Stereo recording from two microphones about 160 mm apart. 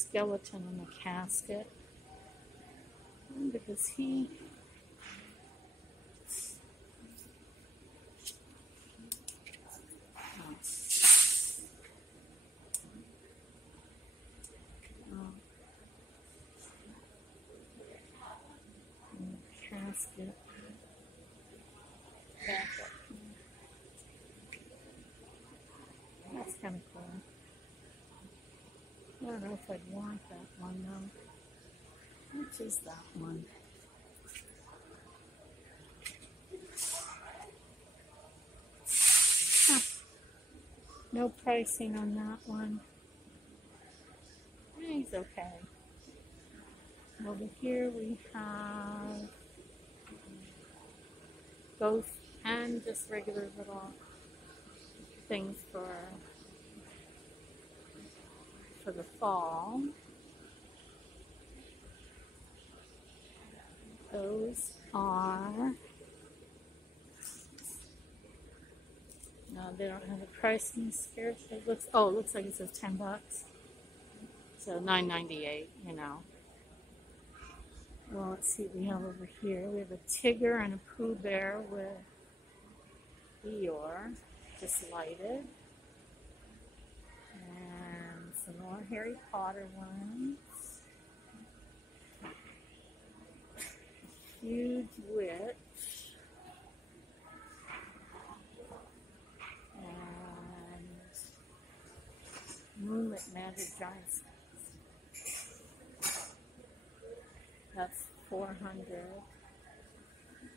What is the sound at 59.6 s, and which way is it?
Speech, 20° left (ahead or behind).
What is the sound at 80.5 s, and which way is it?
A woman's voice, centre (ahead or behind).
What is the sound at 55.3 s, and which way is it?
A woman's voice, centre (ahead or behind).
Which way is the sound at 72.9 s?
20° left (ahead or behind).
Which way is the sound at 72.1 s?
Centre (ahead or behind).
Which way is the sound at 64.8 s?
20° left (ahead or behind).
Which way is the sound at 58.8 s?
Centre (ahead or behind).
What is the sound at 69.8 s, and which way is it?
A woman's voice, 20° left (ahead or behind).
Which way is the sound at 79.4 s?
15° left (ahead or behind).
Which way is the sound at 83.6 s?
Centre (ahead or behind).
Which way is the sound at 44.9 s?
Centre (ahead or behind).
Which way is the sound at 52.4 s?
Centre (ahead or behind).